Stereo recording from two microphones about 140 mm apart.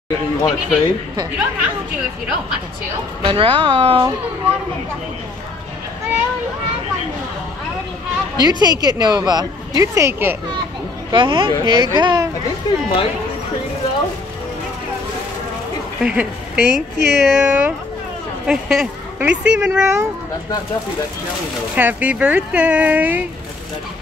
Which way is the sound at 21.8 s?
10° right (ahead or behind).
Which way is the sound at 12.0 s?
25° right (ahead or behind).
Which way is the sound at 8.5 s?
30° right (ahead or behind).